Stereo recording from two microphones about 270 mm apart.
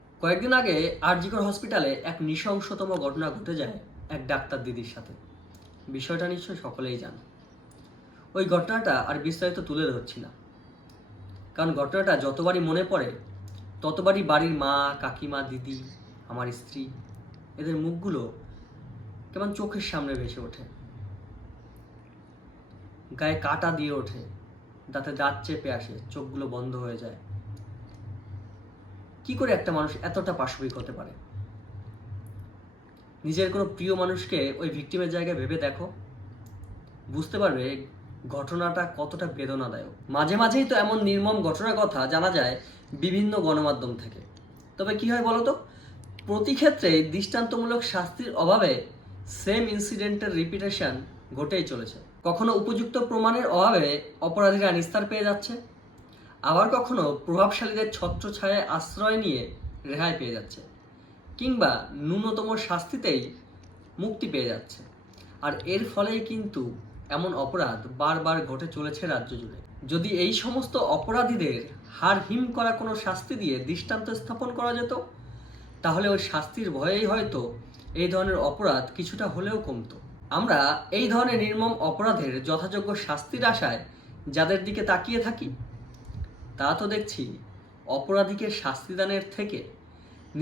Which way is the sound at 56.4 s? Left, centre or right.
Centre.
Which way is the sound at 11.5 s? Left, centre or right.
Centre.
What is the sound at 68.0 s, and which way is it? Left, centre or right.
Speech, centre.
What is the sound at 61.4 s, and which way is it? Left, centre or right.
Speech, centre.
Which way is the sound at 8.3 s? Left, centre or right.
Centre.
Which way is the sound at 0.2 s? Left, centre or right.
Centre.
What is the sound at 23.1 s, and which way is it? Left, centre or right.
Speech, centre.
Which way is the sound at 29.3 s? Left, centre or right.
Centre.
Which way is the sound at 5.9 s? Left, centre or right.
Centre.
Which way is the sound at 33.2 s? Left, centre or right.
Centre.